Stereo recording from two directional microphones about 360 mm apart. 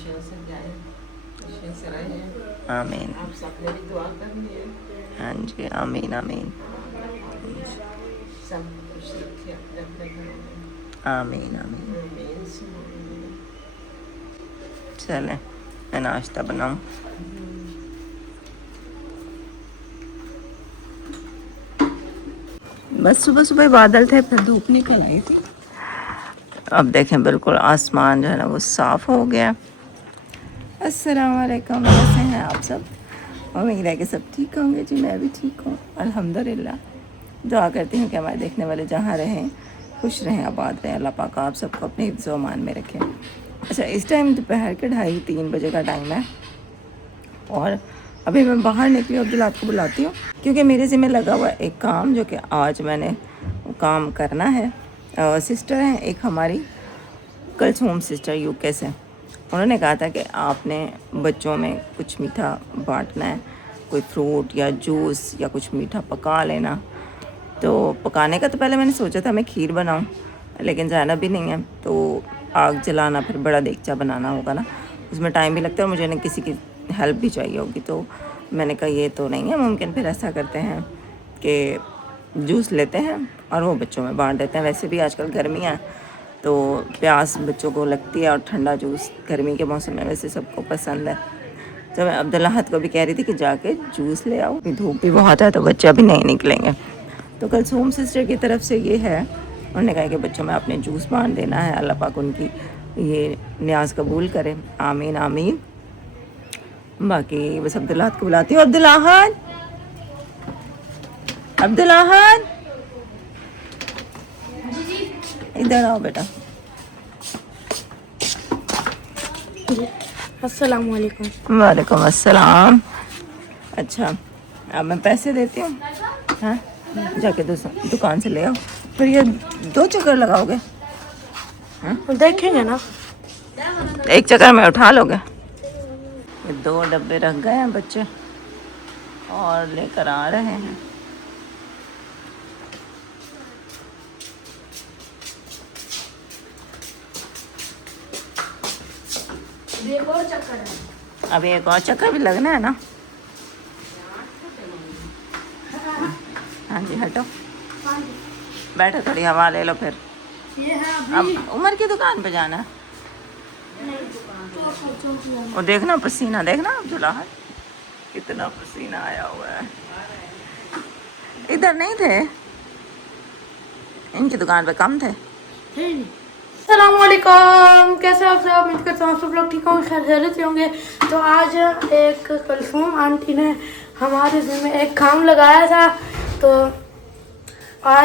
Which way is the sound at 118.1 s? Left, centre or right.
Centre.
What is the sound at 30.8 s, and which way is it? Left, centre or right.
Speech, centre.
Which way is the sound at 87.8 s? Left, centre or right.
Centre.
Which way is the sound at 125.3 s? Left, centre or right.
Centre.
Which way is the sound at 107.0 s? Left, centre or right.
Centre.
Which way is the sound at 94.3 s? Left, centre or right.
Centre.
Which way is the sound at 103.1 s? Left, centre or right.
Centre.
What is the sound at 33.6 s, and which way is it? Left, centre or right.
Speech, centre.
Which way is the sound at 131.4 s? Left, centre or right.
Centre.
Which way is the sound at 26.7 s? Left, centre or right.
Centre.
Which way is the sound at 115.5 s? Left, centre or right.
Centre.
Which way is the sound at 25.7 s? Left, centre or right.
Centre.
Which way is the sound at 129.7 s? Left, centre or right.
Centre.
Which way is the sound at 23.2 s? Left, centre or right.
Centre.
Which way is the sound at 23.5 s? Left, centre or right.
Centre.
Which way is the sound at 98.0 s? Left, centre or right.
Centre.